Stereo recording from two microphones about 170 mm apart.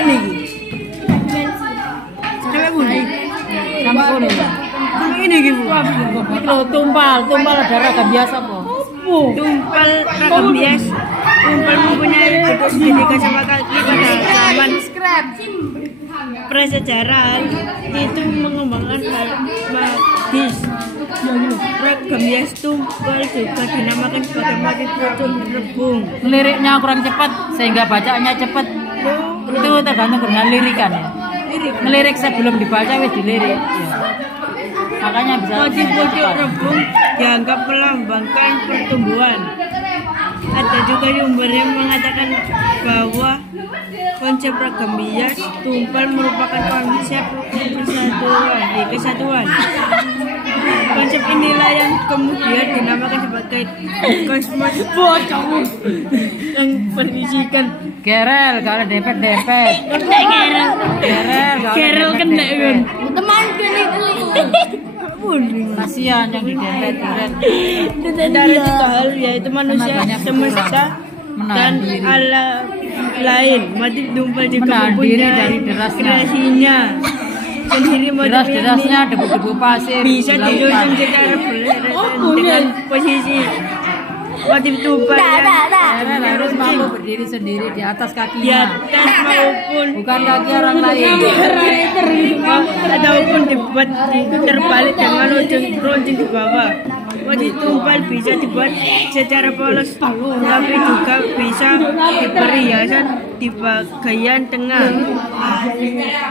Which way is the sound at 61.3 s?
10° left (ahead or behind).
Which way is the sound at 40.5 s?
55° right (ahead or behind).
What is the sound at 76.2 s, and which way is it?
A woman's voice, 30° right (ahead or behind).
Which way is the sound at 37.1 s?
45° right (ahead or behind).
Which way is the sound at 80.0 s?
25° right (ahead or behind).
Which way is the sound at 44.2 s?
40° right (ahead or behind).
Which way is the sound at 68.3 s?
35° right (ahead or behind).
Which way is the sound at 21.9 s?
40° right (ahead or behind).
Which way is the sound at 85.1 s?
35° right (ahead or behind).